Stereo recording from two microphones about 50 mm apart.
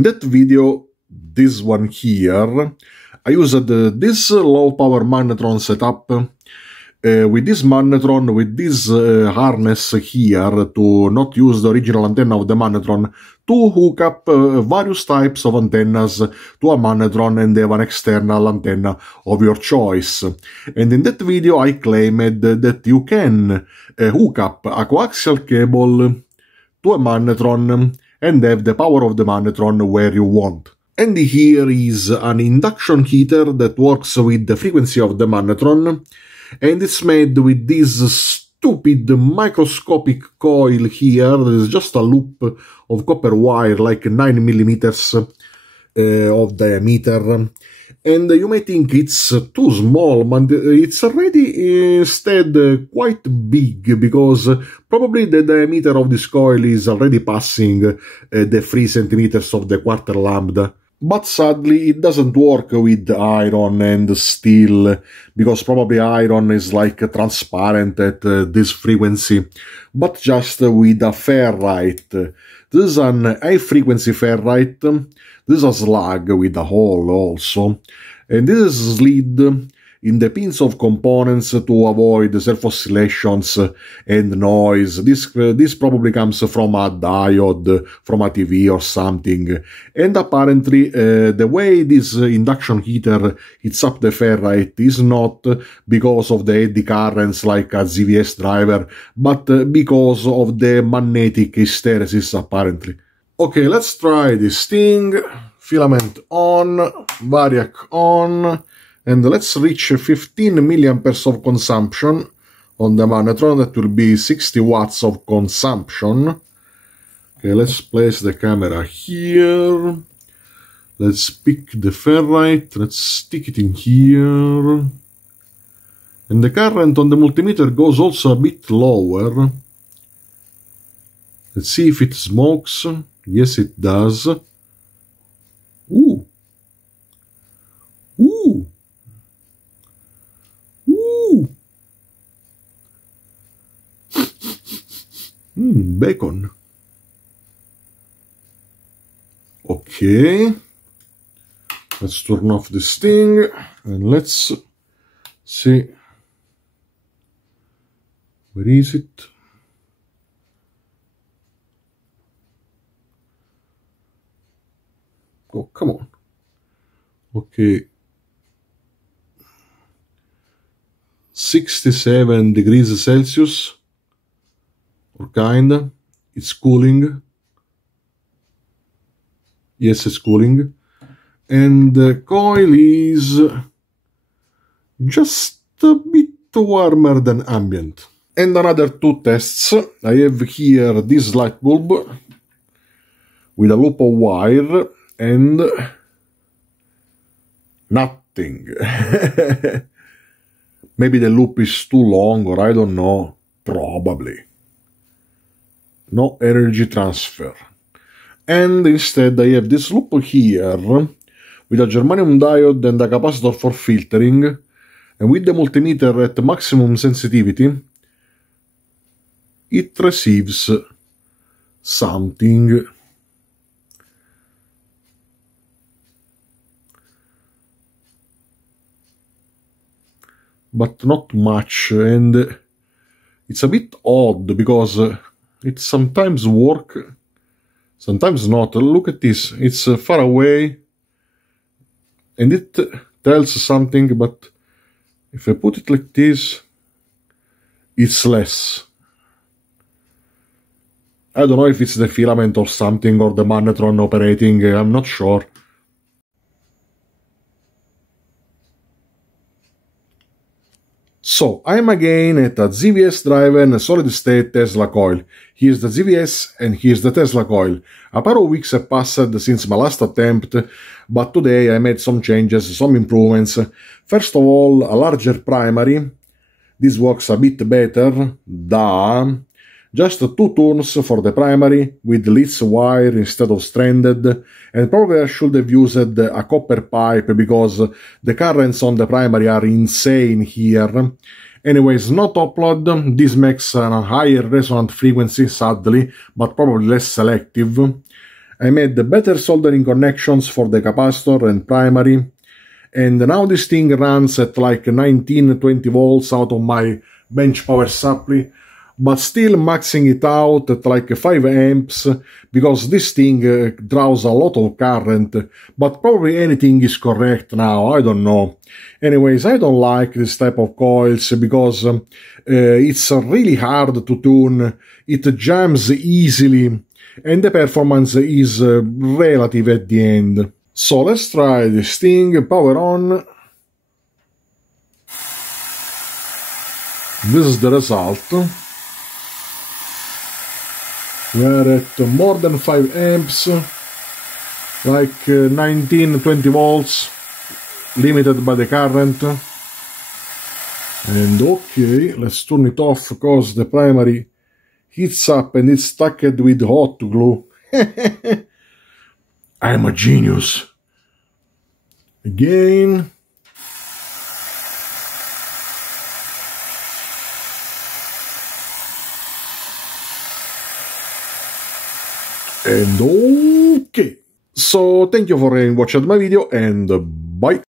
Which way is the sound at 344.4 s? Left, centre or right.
Left.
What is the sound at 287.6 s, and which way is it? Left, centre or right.
Speech, centre.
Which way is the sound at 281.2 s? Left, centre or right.
Left.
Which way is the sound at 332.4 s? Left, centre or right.
Left.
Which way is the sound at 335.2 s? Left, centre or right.
Left.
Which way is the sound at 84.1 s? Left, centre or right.
Centre.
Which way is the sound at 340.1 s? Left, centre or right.
Left.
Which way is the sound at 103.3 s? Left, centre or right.
Right.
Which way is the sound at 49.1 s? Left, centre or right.
Centre.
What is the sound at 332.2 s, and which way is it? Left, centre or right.
Speech, left.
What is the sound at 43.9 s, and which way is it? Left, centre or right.
Speech, centre.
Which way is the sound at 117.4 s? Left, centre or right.
Right.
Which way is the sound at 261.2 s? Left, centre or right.
Centre.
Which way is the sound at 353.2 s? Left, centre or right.
Left.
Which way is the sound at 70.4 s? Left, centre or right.
Centre.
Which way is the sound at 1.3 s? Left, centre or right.
Centre.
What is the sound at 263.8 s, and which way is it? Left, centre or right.
Speech, centre.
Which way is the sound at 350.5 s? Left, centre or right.
Left.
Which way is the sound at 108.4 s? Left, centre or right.
Centre.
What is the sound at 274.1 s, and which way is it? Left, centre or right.
Speech, left.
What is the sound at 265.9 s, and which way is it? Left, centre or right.
Speech, centre.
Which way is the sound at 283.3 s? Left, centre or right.
Left.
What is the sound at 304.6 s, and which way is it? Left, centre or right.
Speech, left.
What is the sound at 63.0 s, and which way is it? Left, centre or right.
Speech, left.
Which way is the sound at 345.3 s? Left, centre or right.
Left.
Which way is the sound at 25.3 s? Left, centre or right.
Left.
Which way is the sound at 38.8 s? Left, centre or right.
Right.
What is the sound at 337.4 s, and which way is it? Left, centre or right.
Speech, left.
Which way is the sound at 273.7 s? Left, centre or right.
Centre.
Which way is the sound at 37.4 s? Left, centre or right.
Centre.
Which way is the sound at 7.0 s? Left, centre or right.
Centre.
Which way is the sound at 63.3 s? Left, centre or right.
Left.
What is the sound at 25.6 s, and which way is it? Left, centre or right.
Speech, left.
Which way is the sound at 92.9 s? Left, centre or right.
Centre.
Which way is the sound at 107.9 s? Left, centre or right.
Centre.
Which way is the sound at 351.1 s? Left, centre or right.
Left.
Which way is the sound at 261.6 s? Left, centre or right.
Left.